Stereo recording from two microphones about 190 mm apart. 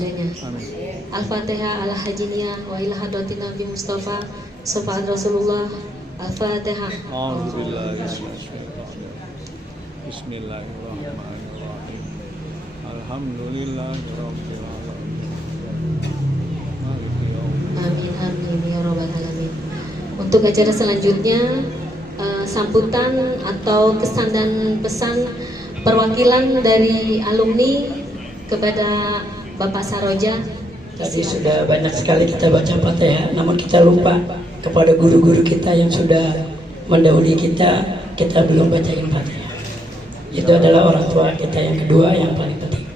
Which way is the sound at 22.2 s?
20° right (ahead or behind).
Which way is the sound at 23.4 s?
20° right (ahead or behind).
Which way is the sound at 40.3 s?
25° right (ahead or behind).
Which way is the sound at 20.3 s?
20° right (ahead or behind).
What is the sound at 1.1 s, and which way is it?
A woman's voice, 20° right (ahead or behind).